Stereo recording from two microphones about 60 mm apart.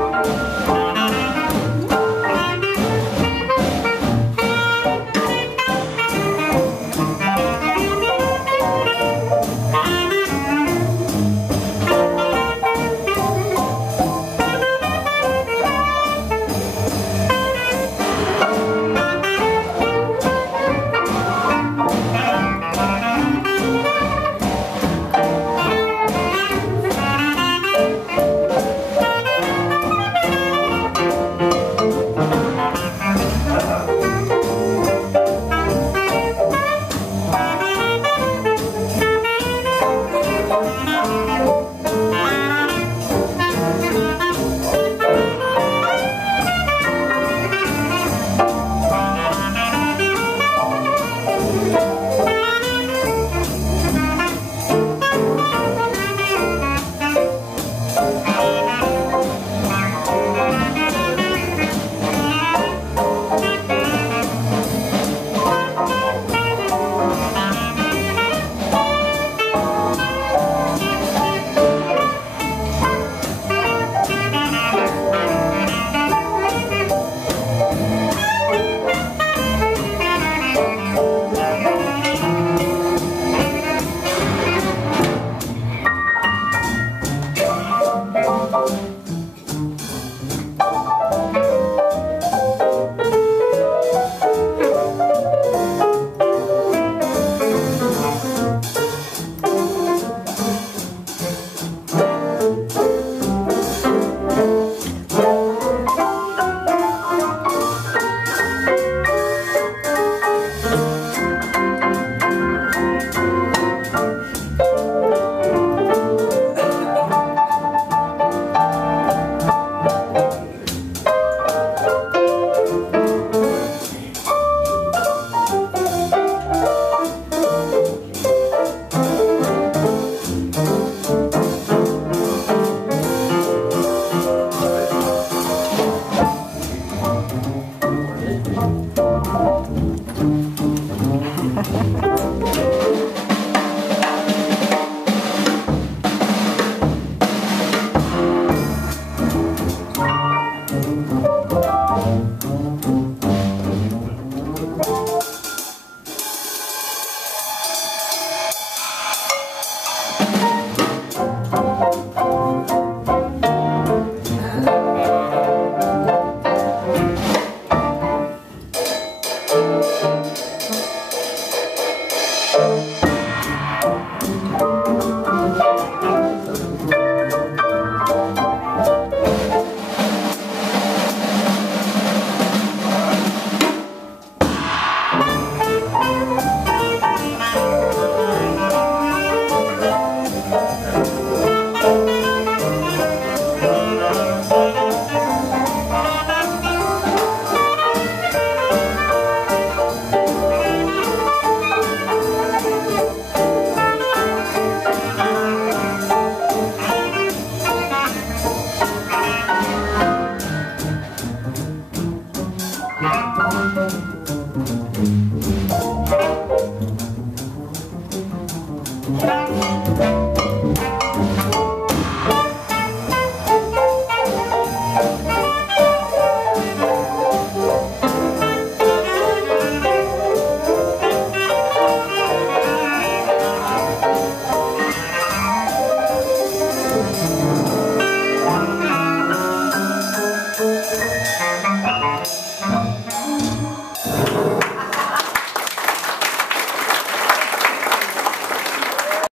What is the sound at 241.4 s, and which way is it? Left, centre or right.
Music, centre.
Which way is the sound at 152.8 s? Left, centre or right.
Centre.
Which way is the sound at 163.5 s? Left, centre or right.
Centre.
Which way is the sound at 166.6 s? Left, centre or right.
Centre.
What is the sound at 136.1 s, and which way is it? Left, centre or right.
Music, centre.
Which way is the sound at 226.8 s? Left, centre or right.
Centre.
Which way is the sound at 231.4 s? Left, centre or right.
Centre.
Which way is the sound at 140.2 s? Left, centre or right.
Centre.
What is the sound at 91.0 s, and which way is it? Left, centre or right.
Music, centre.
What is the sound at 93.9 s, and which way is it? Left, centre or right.
Music, centre.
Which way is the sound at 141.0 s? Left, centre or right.
Right.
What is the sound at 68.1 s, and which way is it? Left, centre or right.
Jazz, centre.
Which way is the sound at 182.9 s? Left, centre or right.
Centre.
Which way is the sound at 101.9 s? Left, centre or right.
Centre.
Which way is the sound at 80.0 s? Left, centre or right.
Centre.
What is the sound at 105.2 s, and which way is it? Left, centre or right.
Music, centre.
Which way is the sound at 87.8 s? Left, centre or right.
Centre.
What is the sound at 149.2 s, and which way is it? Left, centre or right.
Music, centre.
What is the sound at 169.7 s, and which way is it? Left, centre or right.
Music, centre.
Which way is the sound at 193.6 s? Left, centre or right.
Centre.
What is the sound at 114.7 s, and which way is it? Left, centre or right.
Music, centre.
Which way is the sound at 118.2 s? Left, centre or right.
Centre.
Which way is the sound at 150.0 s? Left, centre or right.
Centre.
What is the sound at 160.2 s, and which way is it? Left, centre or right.
Drum kit, centre.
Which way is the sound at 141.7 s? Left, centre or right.
Centre.